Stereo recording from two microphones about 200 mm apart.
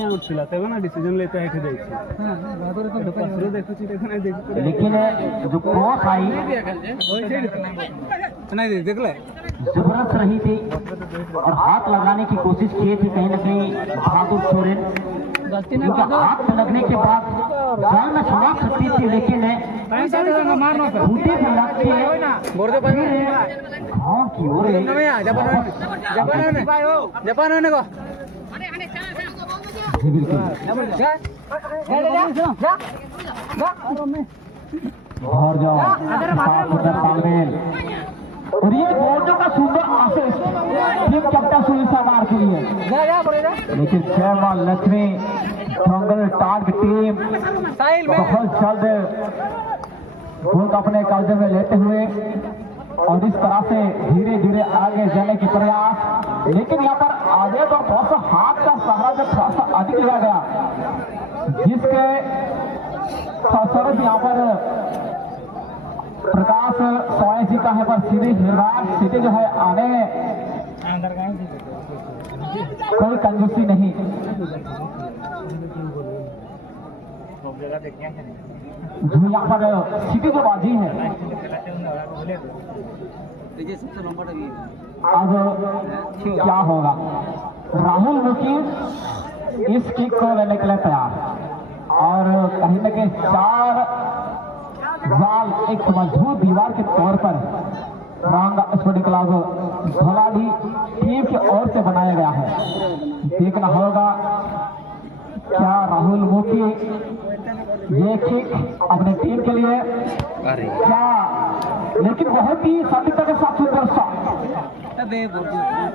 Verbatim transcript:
उठला तब ना डिसीजन लेते हैं थे देखिए हां बादर तो पसरो देखो छी देखो नहीं देखो लेकिन जो क्रॉस आई नहीं देख ले जबरदस्त रही थी और हाथ लगाने की कोशिश की थी कहीं ना कहीं बहादुर सोरेन क्योंकि हाथ लगने के बाद जान में समाप्त सकती थी लेकिन बूटे पे लगती है घाव की ओर जापान होने को बाहर जाओ और ये बोर्डों का सुंदर आशीष टीम कैप्टन सुनील सामार के लिए लेकिन चेयरमैन लक्ष्मी जंगल टार्ग टीम बहुत जल्द गोल अपने कब्जे में लेते हुए और इस तरह से धीरे धीरे आगे जाने की प्रयास लेकिन यहाँ पर आगे तो बहुत सा हाथ का सहारा जब थोड़ा सा अधिक लिया गया जिसके फलस्वरूप यहाँ पर प्रकाश सोया जी का है पर सीधे हिराज सीधे जो है आने कोई कंजूसी नहीं जो यहाँ पर सीधी जो बाजी है अब क्या होगा राहुल मुकीम इस किक को लेने के लिए तैयार और कहीं न कहीं चार जाल एक मजबूत दीवार के तौर पर रांगा स्पोर्टिंग क्लब भलाडी टीम की ओर से बनाया गया है देखना होगा क्या राहुल मुकी ये किक अपने टीम के लिए क्या लेकिन बहुत ही शांति के साथ सुंदर सा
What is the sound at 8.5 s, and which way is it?
A man's voice, 55° right (ahead or behind).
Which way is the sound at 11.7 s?
55° right (ahead or behind).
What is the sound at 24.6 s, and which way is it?
A man's voice, 45° right (ahead or behind).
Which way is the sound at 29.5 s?
55° right (ahead or behind).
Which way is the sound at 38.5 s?
35° left (ahead or behind).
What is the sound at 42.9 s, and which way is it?
Speech, 30° right (ahead or behind).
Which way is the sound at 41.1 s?
35° left (ahead or behind).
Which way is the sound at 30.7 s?
50° right (ahead or behind).